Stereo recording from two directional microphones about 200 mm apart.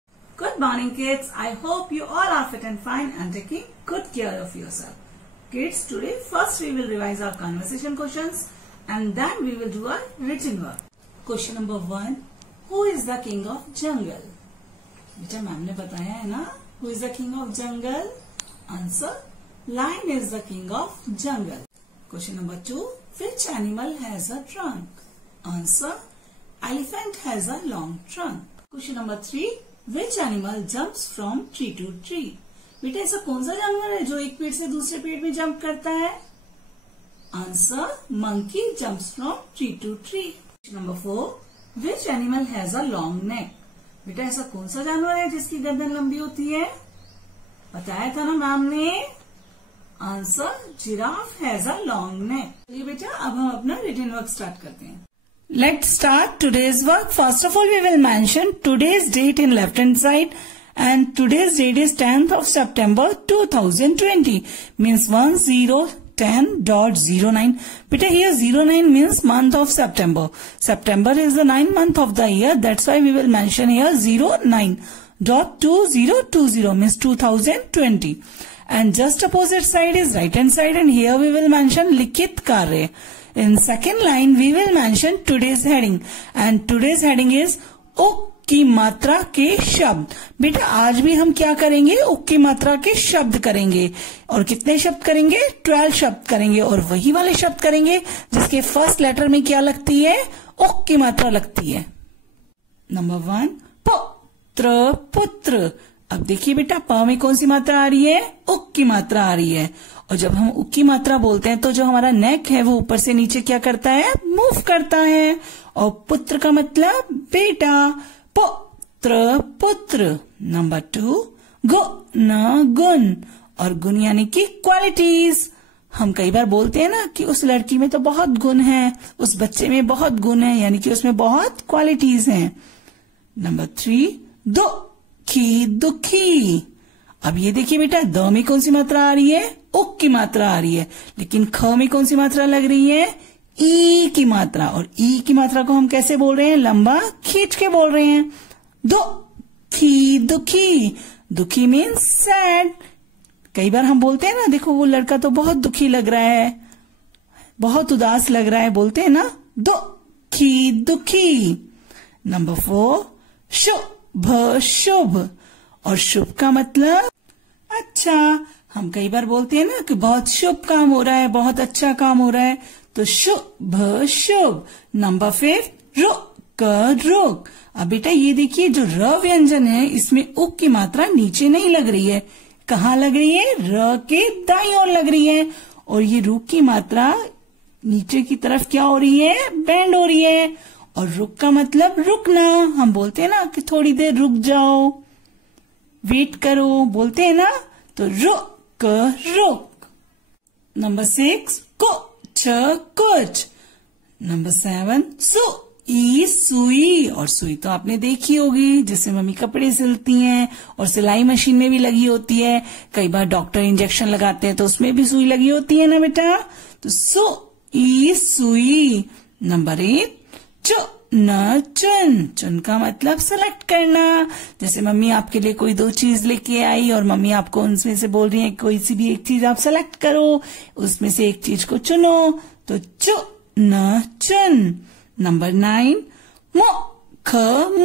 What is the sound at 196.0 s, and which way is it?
Speech, 45° right (ahead or behind).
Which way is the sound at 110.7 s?
50° right (ahead or behind).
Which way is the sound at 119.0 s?
45° right (ahead or behind).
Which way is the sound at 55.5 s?
45° right (ahead or behind).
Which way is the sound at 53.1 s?
Centre (ahead or behind).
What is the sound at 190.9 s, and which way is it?
Speech, 40° right (ahead or behind).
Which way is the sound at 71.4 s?
45° right (ahead or behind).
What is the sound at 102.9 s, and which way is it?
A woman's voice, 45° right (ahead or behind).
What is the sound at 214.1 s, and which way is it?
Speech, 50° right (ahead or behind).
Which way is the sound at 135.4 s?
45° right (ahead or behind).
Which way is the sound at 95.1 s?
45° right (ahead or behind).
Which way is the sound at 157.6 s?
45° right (ahead or behind).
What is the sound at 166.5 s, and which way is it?
Speech, 50° right (ahead or behind).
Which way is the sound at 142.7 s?
50° right (ahead or behind).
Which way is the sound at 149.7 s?
50° right (ahead or behind).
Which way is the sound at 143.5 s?
45° right (ahead or behind).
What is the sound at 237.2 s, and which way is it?
Speech, 45° right (ahead or behind).